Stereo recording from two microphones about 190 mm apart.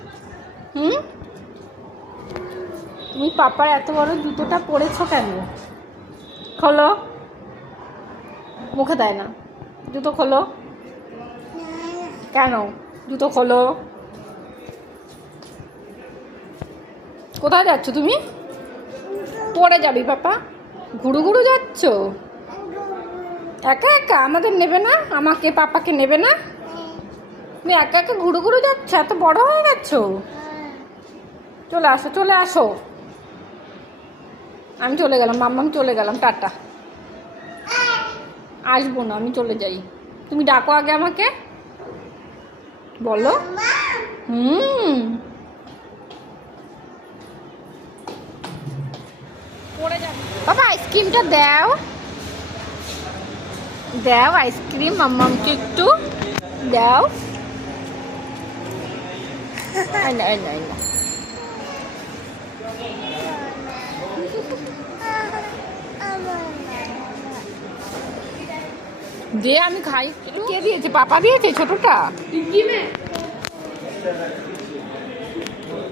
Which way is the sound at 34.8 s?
20° right (ahead or behind).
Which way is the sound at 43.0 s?
15° right (ahead or behind).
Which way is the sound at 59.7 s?
15° right (ahead or behind).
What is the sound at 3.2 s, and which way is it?
A woman's voice, 20° right (ahead or behind).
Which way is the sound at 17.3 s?
25° right (ahead or behind).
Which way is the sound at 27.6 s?
20° right (ahead or behind).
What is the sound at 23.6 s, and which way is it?
A woman's voice, 20° right (ahead or behind).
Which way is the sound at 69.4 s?
20° right (ahead or behind).